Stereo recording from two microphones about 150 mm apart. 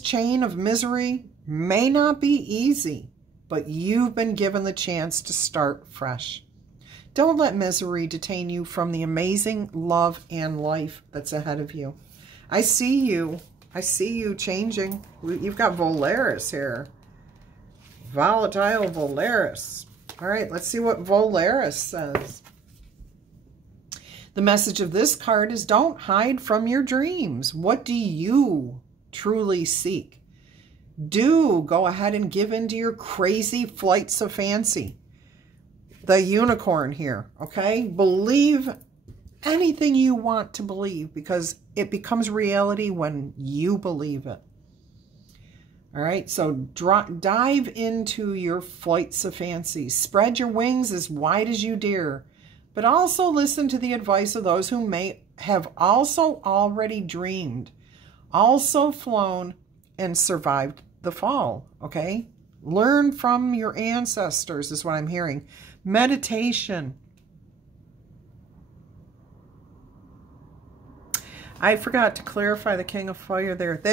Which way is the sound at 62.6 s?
30° right (ahead or behind).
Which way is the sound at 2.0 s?
35° right (ahead or behind).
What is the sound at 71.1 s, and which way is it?
Speech, 10° right (ahead or behind).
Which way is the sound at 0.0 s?
35° right (ahead or behind).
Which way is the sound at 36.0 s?
20° right (ahead or behind).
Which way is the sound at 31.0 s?
40° right (ahead or behind).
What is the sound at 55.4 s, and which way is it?
Speech, 30° right (ahead or behind).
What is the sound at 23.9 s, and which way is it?
Speech, 40° right (ahead or behind).